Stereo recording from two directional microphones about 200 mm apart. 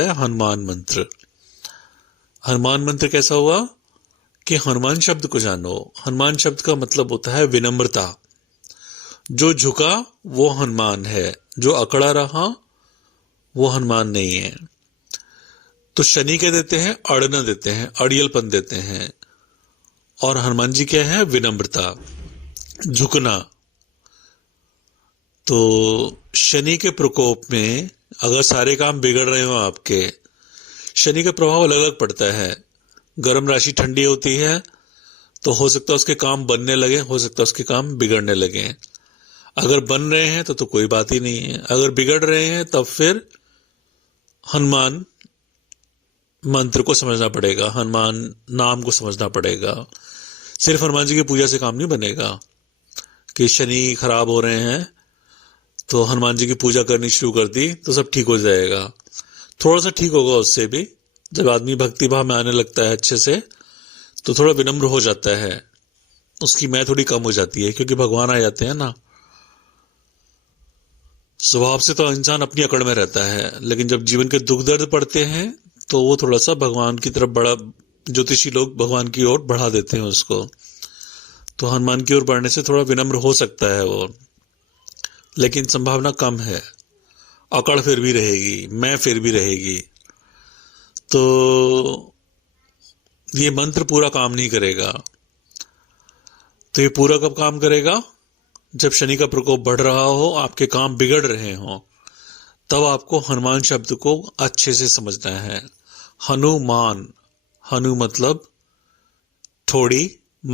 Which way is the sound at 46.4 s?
25° left (ahead or behind).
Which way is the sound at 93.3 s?
35° left (ahead or behind).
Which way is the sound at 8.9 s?
25° left (ahead or behind).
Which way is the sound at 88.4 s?
35° left (ahead or behind).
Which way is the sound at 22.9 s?
35° left (ahead or behind).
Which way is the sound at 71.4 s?
35° left (ahead or behind).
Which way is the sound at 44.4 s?
30° left (ahead or behind).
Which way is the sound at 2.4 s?
30° left (ahead or behind).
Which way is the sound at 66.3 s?
30° left (ahead or behind).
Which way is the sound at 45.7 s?
30° left (ahead or behind).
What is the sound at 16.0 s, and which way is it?
Speech, 30° left (ahead or behind).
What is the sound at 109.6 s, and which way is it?
Speech, 35° left (ahead or behind).